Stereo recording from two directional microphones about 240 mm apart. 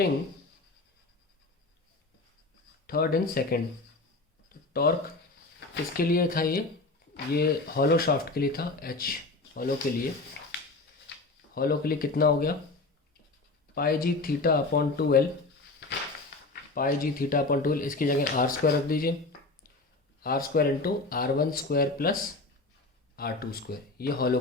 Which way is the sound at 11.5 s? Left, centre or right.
Left.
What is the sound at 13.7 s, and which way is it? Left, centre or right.
Speech, left.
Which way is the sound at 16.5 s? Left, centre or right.
Left.